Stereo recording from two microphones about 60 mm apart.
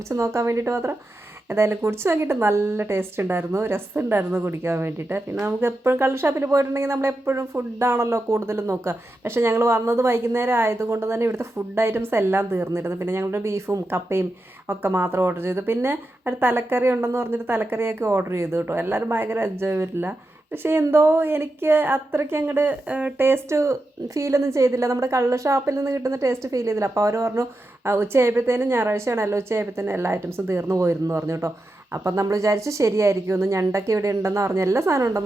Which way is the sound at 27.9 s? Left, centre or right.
Right.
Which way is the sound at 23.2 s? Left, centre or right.
Right.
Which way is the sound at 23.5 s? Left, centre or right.
Right.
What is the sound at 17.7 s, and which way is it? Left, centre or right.
Speech, right.